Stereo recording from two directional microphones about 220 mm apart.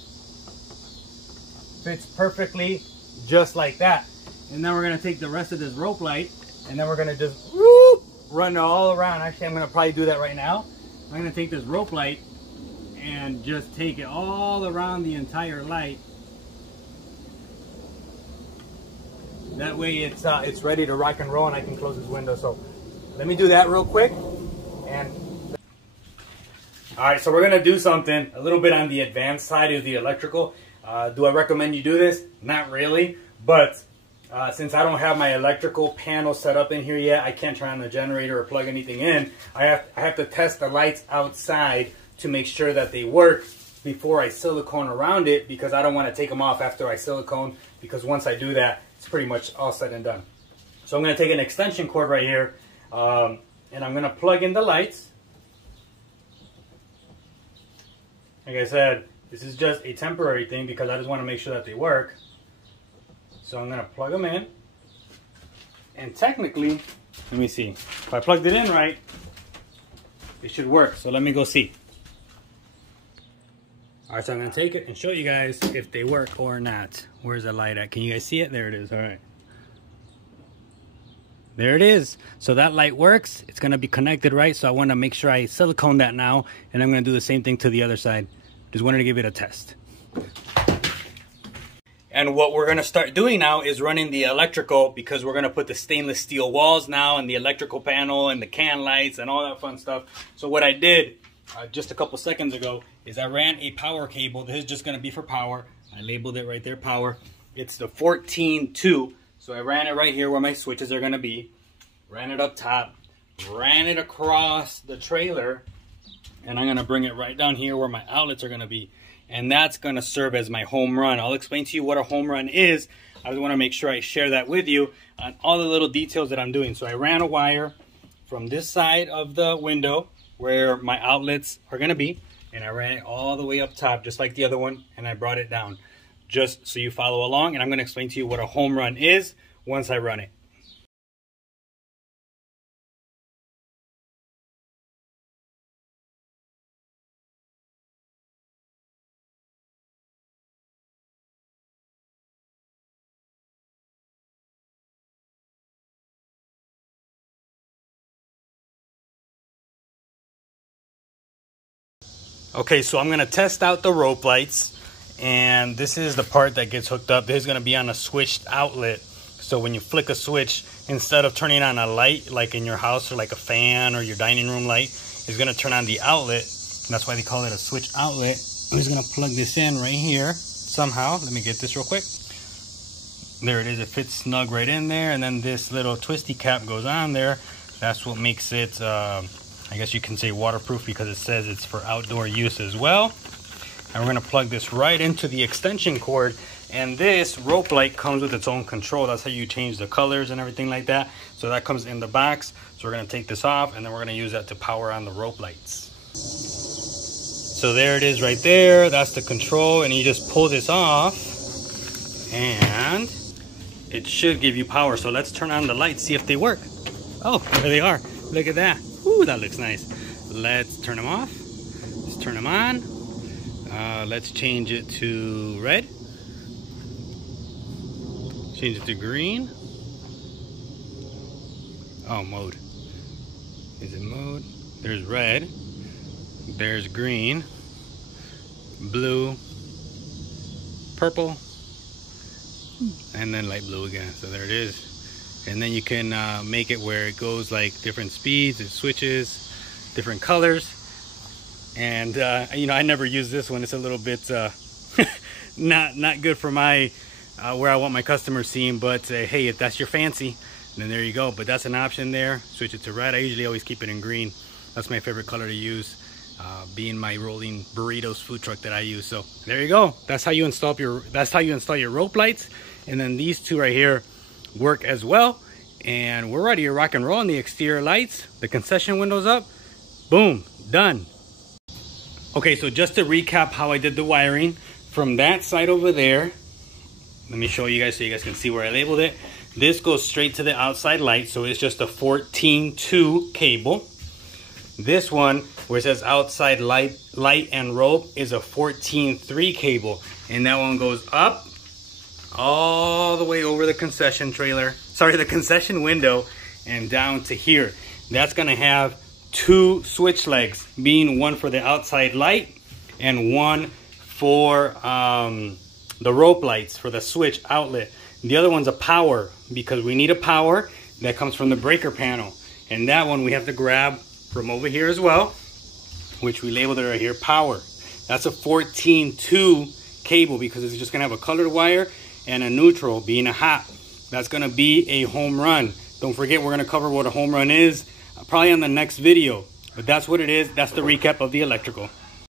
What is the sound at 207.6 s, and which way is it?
Speech, 5° left (ahead or behind).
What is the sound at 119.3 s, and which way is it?
Speech, centre (ahead or behind).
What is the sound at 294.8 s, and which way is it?
Speech, 5° left (ahead or behind).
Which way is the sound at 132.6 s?
15° right (ahead or behind).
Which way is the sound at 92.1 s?
Centre (ahead or behind).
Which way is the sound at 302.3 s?
Centre (ahead or behind).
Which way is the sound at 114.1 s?
20° right (ahead or behind).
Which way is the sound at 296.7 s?
Centre (ahead or behind).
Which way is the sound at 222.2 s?
10° right (ahead or behind).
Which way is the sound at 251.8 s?
5° right (ahead or behind).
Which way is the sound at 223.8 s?
5° right (ahead or behind).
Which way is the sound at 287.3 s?
Centre (ahead or behind).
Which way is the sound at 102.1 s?
25° right (ahead or behind).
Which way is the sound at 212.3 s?
5° left (ahead or behind).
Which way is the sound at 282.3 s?
5° right (ahead or behind).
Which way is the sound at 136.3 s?
Centre (ahead or behind).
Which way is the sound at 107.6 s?
10° right (ahead or behind).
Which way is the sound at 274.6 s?
10° right (ahead or behind).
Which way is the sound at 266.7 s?
5° right (ahead or behind).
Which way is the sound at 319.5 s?
5° left (ahead or behind).